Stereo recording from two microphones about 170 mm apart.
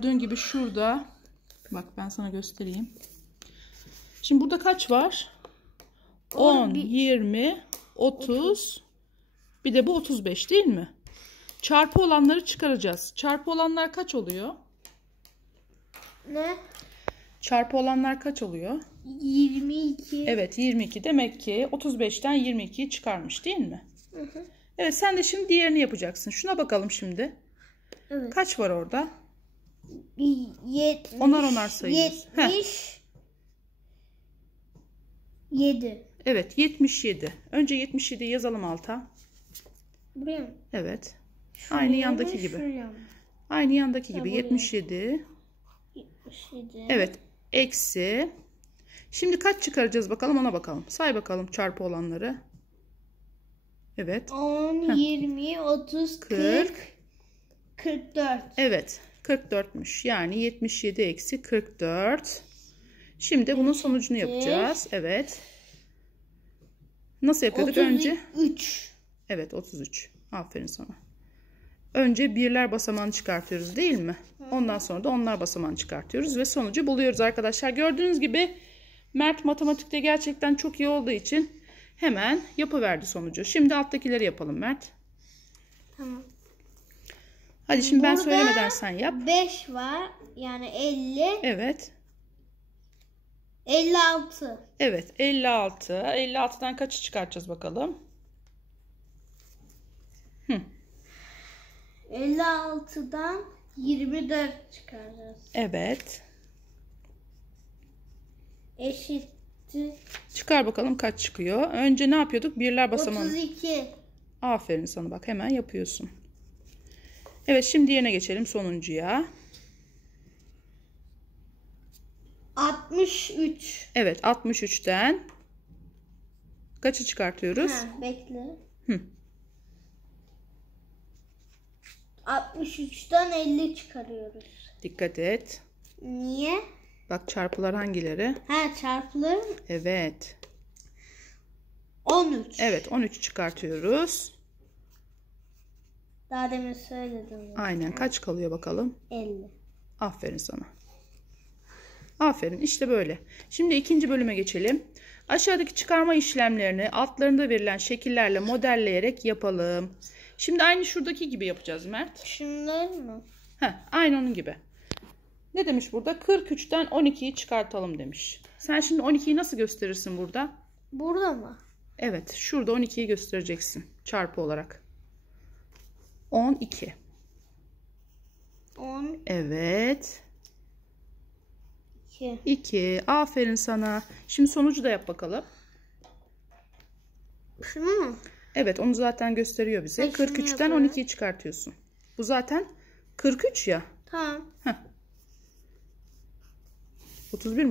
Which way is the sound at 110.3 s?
10° left (ahead or behind).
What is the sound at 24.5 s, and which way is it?
A woman's voice, 10° left (ahead or behind).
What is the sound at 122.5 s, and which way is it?
Speech, centre (ahead or behind).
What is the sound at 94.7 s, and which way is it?
Speech, 15° left (ahead or behind).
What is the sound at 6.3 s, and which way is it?
A woman's voice, 50° left (ahead or behind).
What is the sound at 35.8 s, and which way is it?
A woman's voice, 15° left (ahead or behind).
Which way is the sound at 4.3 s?
35° left (ahead or behind).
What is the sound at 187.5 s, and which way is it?
Speech, 20° left (ahead or behind).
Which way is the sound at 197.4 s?
15° left (ahead or behind).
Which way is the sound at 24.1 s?
35° left (ahead or behind).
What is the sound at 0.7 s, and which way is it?
Speech, 20° left (ahead or behind).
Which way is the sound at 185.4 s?
25° left (ahead or behind).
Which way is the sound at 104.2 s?
5° left (ahead or behind).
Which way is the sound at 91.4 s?
15° left (ahead or behind).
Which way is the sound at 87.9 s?
15° left (ahead or behind).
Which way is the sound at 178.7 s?
Centre (ahead or behind).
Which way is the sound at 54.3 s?
Centre (ahead or behind).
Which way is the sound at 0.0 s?
30° left (ahead or behind).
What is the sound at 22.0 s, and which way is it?
A woman's voice, 10° left (ahead or behind).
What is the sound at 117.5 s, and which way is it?
Speech, 10° left (ahead or behind).